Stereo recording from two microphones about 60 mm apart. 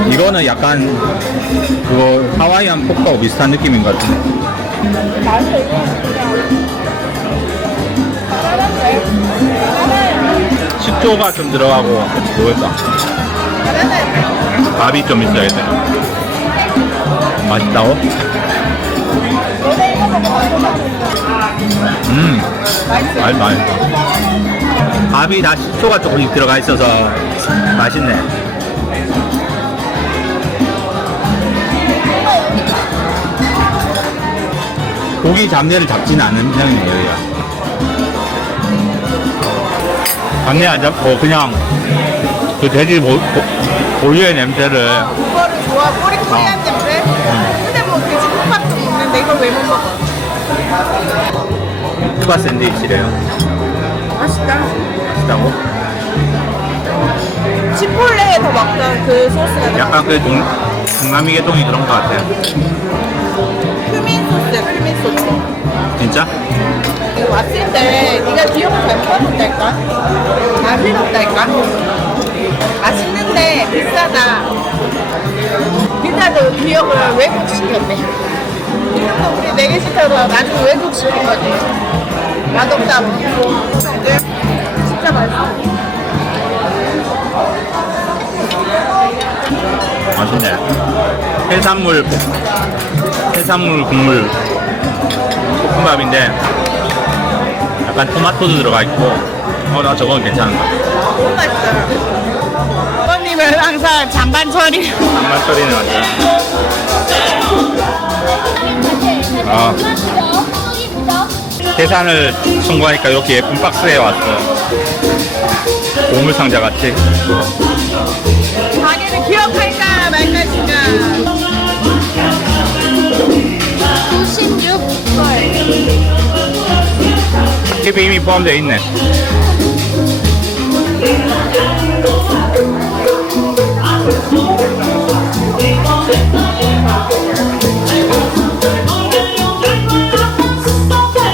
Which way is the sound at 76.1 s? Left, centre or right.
Centre.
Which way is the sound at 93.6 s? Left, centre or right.
Right.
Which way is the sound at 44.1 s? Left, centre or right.
Left.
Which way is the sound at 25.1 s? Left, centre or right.
Left.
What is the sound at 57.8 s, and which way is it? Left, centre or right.
Speech, centre.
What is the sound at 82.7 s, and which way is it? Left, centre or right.
Speech, centre.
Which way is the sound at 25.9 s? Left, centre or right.
Left.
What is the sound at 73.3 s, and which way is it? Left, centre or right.
Speech, centre.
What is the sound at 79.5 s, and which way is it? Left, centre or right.
Speech, centre.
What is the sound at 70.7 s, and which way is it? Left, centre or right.
Chatter, centre.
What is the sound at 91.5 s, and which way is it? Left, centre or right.
Speech, right.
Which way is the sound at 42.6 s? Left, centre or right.
Centre.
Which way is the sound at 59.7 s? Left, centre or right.
Left.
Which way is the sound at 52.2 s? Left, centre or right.
Left.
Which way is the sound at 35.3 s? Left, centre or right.
Left.